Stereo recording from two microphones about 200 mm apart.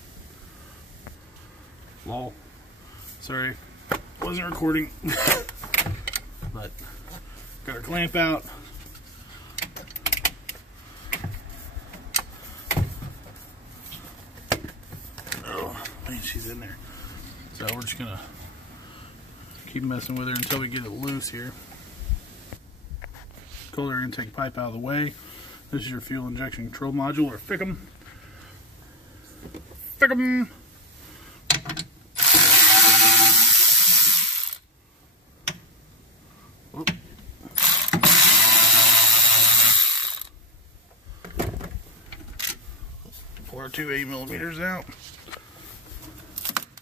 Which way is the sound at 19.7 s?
35° left (ahead or behind).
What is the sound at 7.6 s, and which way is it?
Speech, 10° left (ahead or behind).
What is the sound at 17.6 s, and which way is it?
Speech, 15° left (ahead or behind).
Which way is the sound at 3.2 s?
20° left (ahead or behind).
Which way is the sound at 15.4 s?
5° left (ahead or behind).